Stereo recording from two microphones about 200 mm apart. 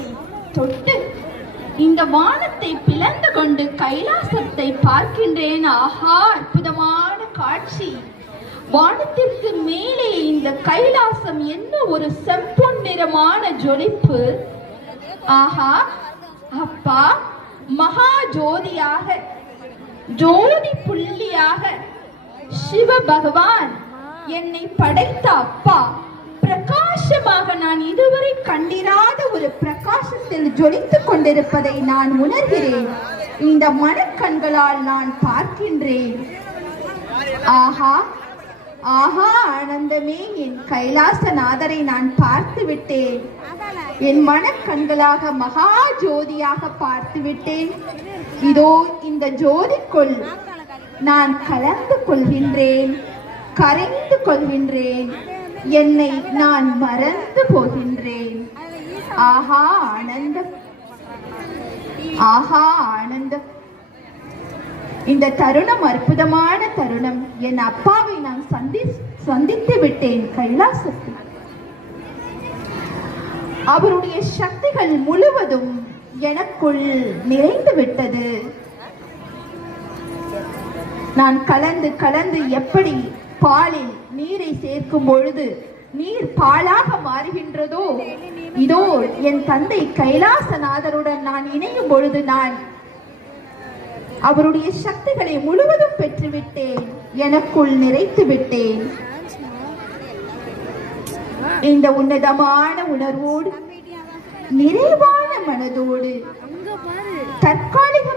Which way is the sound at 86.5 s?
10° right (ahead or behind).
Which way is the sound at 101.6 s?
10° right (ahead or behind).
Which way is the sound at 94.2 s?
10° right (ahead or behind).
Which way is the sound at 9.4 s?
30° right (ahead or behind).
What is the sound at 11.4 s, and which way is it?
A woman's voice, 30° right (ahead or behind).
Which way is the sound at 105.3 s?
15° right (ahead or behind).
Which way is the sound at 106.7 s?
45° right (ahead or behind).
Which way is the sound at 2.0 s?
30° right (ahead or behind).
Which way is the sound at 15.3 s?
30° right (ahead or behind).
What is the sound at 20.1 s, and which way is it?
A woman's voice, 30° right (ahead or behind).